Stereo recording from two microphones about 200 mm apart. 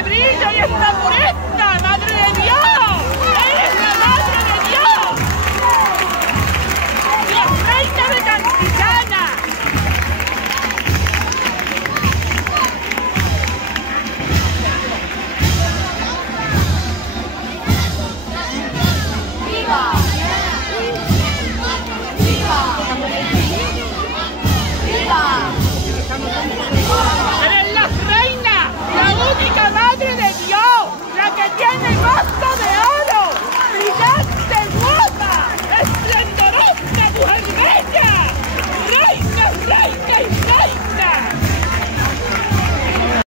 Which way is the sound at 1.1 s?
20° left (ahead or behind).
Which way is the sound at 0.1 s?
15° left (ahead or behind).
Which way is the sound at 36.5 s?
30° left (ahead or behind).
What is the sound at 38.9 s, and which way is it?
Music, 30° left (ahead or behind).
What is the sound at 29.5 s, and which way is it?
Vehicle, 15° right (ahead or behind).